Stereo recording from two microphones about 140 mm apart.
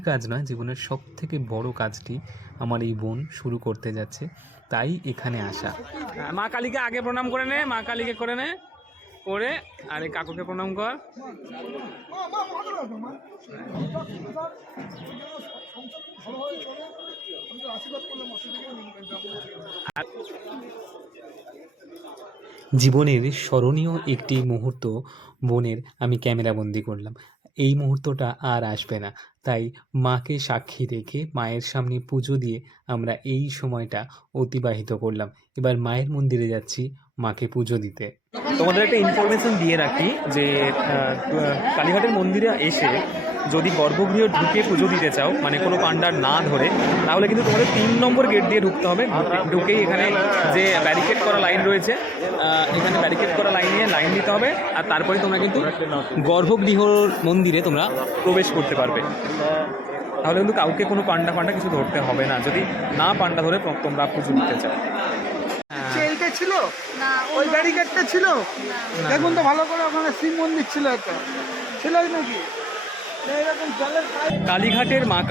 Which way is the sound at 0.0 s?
25° right (ahead or behind).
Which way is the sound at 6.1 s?
20° left (ahead or behind).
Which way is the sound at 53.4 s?
15° left (ahead or behind).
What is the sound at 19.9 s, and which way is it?
Bird, 5° left (ahead or behind).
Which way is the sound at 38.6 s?
15° left (ahead or behind).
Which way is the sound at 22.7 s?
50° right (ahead or behind).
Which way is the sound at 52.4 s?
30° left (ahead or behind).